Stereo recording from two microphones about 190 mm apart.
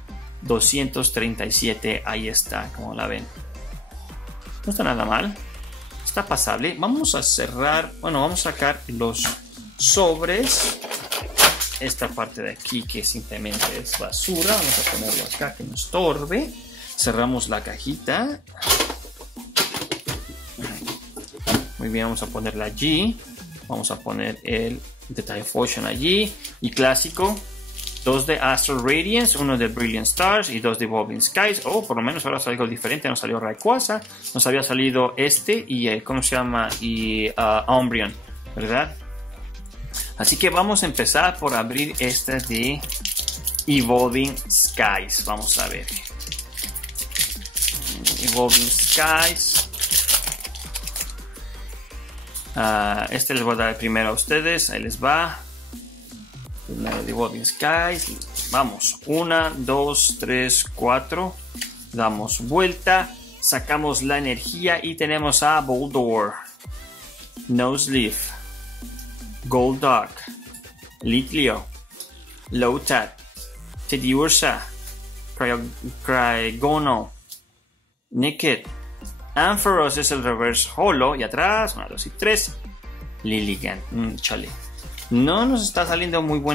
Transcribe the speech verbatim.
doscientos treinta y siete, ahí está, como la ven. No está nada mal. Está pasable. Vamos a cerrar, bueno, vamos a sacar los sobres. Esta parte de aquí que simplemente es basura, vamos a ponerlo acá que no estorbe. Cerramos la cajita. Muy bien, vamos a ponerla allí. Vamos a poner el de Typhlosion allí. Y clásico, dos de Astral Radiance, uno de Brilliant Stars y dos de Evolving Skies. Oh, por lo menos ahora salió algo diferente. Nos salió Rayquaza, nos había salido este y, eh, ¿cómo se llama? Y uh, Umbreon, ¿verdad? Así que vamos a empezar por abrir esta de Evolving Skies. Vamos a ver. Evolving Skies. Uh, este les voy a dar primero a ustedes. Ahí les va. Primero de Evolving Skies. Vamos. Una, dos, tres, cuatro. Damos vuelta. Sacamos la energía y tenemos a Boldore, Noseleaf, Golduck, Litleo, Lotad, Teddiursa, Cryogono, Nickit, Ampharos es el reverse holo. Y atrás, una, dos y tres, Lilligant. Mm, chale. No nos está saliendo muy buena.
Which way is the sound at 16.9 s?
20° left (ahead or behind).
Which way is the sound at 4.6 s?
5° left (ahead or behind).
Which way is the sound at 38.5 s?
10° left (ahead or behind).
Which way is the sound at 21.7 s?
15° left (ahead or behind).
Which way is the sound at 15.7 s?
5° right (ahead or behind).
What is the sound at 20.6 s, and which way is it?
Music, 15° left (ahead or behind).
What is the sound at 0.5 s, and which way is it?
Speech, 10° left (ahead or behind).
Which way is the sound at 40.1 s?
10° left (ahead or behind).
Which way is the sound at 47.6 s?
Centre (ahead or behind).